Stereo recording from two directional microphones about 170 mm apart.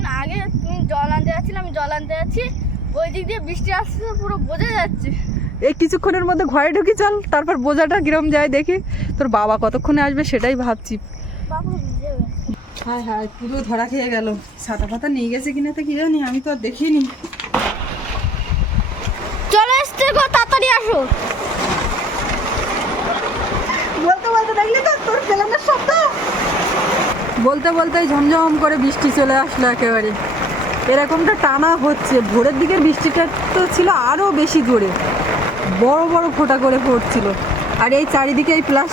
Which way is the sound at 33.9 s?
15° right (ahead or behind).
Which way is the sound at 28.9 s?
30° right (ahead or behind).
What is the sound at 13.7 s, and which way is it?
Speech, 25° left (ahead or behind).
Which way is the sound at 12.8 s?
50° right (ahead or behind).